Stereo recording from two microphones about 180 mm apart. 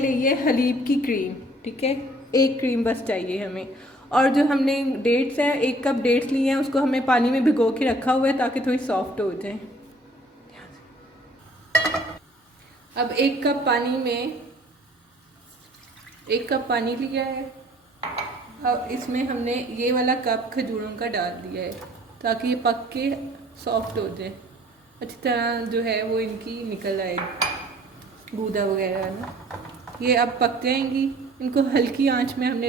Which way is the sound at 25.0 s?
65° right (ahead or behind).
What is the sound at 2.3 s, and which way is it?
A woman's voice, 15° left (ahead or behind).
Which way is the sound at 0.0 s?
50° left (ahead or behind).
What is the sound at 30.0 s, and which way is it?
A woman's voice, 55° right (ahead or behind).